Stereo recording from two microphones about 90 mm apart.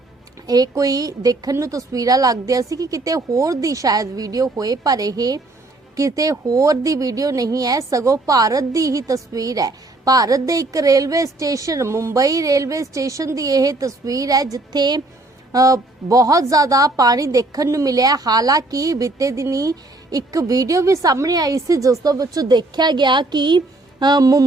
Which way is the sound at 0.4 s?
45° right (ahead or behind).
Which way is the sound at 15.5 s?
40° right (ahead or behind).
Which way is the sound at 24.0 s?
45° right (ahead or behind).